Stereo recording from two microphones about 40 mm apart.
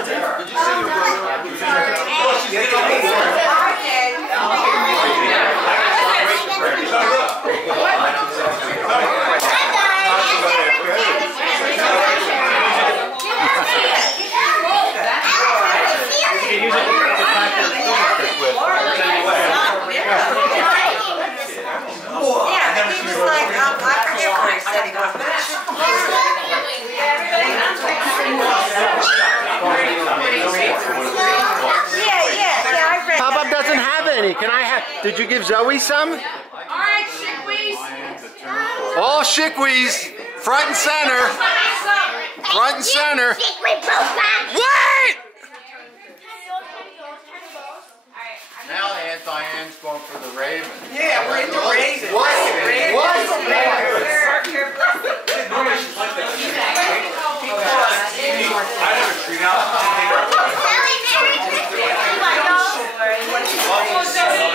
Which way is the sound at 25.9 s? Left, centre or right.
Centre.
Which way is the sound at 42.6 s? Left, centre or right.
Centre.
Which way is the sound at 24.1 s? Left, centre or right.
Centre.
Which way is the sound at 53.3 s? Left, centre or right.
Centre.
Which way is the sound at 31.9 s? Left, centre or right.
Left.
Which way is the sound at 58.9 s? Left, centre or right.
Centre.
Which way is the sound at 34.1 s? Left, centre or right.
Right.